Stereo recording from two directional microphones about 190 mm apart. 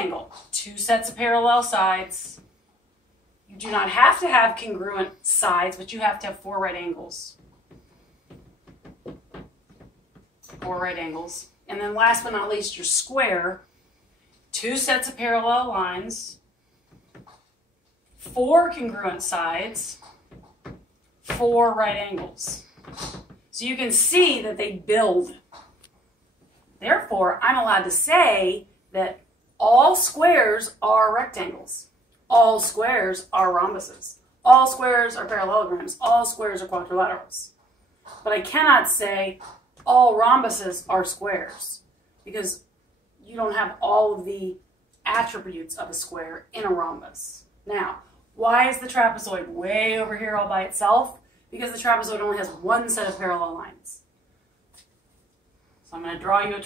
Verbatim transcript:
angle. Two sets of parallel sides. You do not have to have congruent sides, but you have to have four right angles. Four right angles. And then last but not least, your square. Two sets of parallel lines. Four congruent sides. Four right angles. So you can see that they build. Therefore, I'm allowed to say that all squares are rectangles. All squares are rhombuses. All squares are parallelograms. All squares are quadrilaterals. But I cannot say all rhombuses are squares because you don't have all of the attributes of a square in a rhombus. Now, why is the trapezoid way over here all by itself? Because the trapezoid only has one set of parallel lines. So I'm going to draw you a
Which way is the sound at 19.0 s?
Centre (ahead or behind).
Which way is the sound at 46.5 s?
5° left (ahead or behind).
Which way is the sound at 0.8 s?
5° left (ahead or behind).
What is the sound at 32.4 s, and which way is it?
A woman's voice, 10° left (ahead or behind).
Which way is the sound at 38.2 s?
10° left (ahead or behind).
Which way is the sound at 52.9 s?
5° left (ahead or behind).